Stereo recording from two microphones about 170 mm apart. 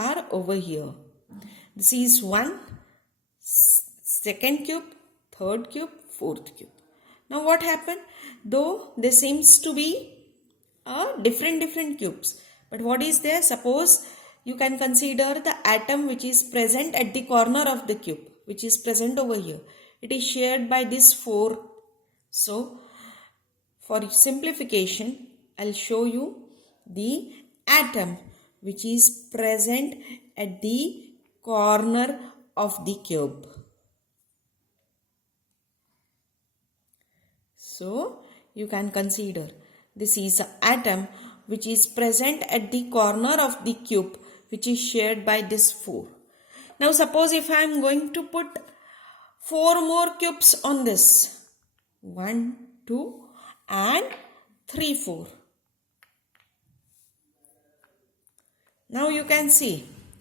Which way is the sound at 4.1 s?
40° left (ahead or behind).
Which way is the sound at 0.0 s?
35° left (ahead or behind).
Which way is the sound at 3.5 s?
35° left (ahead or behind).